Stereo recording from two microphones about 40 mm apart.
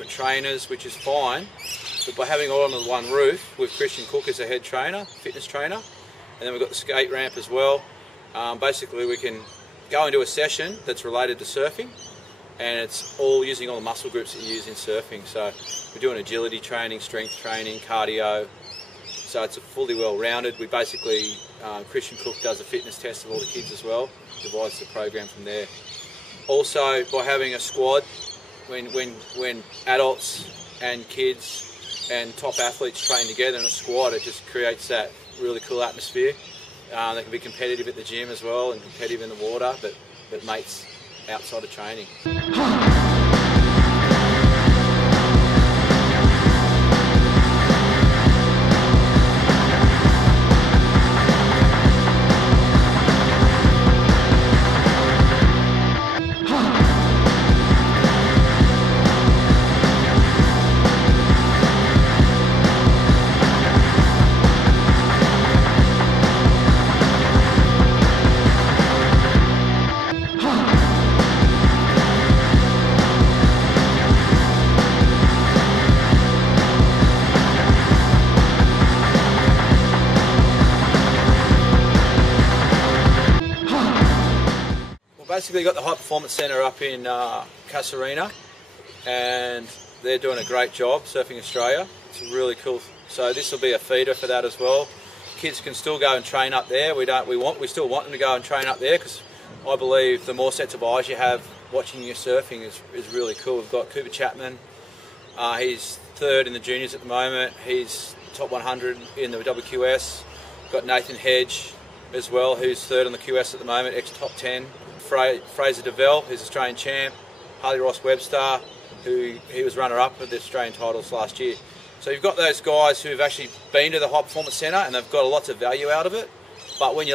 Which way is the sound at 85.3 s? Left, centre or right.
Centre.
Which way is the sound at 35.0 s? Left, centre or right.
Centre.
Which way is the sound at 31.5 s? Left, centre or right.
Centre.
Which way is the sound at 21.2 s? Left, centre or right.
Centre.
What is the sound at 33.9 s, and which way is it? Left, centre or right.
Speech, right.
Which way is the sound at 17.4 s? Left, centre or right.
Centre.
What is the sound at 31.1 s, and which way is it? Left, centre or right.
Speech, centre.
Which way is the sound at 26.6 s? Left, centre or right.
Centre.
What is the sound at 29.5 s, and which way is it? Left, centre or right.
Speech, centre.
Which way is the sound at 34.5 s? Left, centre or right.
Centre.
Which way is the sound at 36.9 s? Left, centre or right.
Centre.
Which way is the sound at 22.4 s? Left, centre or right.
Centre.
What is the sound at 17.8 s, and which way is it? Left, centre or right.
Speech, centre.